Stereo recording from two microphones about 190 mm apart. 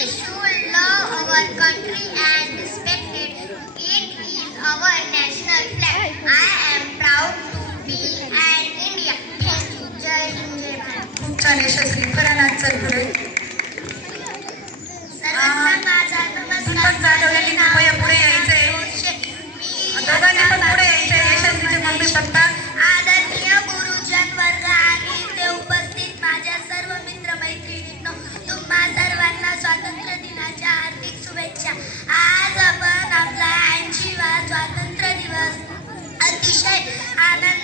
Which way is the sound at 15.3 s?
5° left (ahead or behind).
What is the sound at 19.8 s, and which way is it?
Music, 5° left (ahead or behind).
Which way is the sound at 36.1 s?
5° left (ahead or behind).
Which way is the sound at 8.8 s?
15° right (ahead or behind).